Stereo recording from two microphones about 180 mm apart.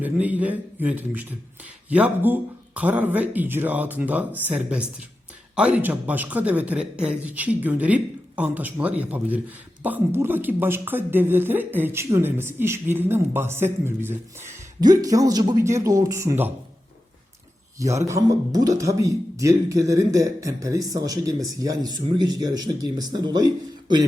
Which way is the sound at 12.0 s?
15° right (ahead or behind).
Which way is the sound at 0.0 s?
10° right (ahead or behind).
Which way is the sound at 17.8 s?
15° right (ahead or behind).